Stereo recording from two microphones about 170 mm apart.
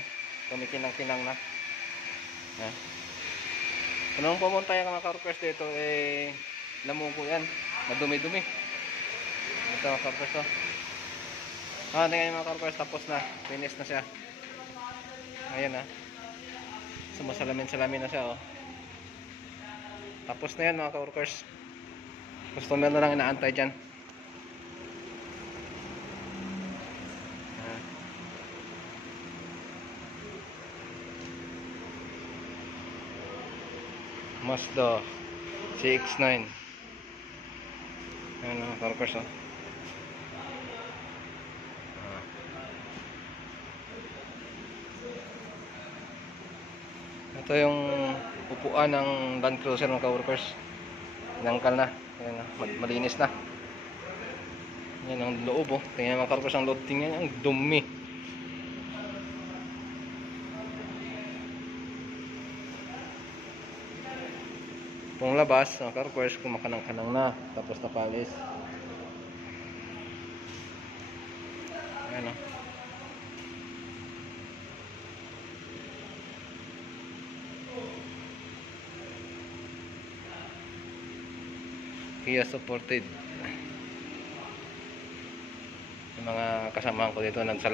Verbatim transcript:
Kumikinang-kinang na. Ha? So, nung pumunta yung mga ka-request dito, eh, lamugo yan. Madumi-dumi. Ito mga ka-request to. Ah, tingnan yung mga ka-request. Tapos na. Finish na siya. Ayan ha. Sumasalamin-salamin na siya oh. Tapos na yan mga ka-request. Customer na lang inaantay dyan. Mazda C X nine. Ayan o, carpers o. Ito yung upuan ng Land Cruiser mga ka-workers. Tinangkal na. Ayan o, malinis na. Ayan ang loob o. Tingnan mga ka-workers ang loob. Tingnan ang dumi. Kung labas, ang car-wash, kumakanang-kanang na. Tapos napalis. Ayan o. Kia supported. Yung mga kasamahan ko dito nagsala.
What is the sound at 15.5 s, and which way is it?
Speech, centre (ahead or behind).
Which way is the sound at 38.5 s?
10° right (ahead or behind).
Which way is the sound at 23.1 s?
5° left (ahead or behind).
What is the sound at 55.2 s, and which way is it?
Speech, centre (ahead or behind).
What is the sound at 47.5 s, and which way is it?
Speech, centre (ahead or behind).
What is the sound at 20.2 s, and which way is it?
Speech, 10° right (ahead or behind).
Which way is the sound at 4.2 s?
15° left (ahead or behind).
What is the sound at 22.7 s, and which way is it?
Speech, 5° right (ahead or behind).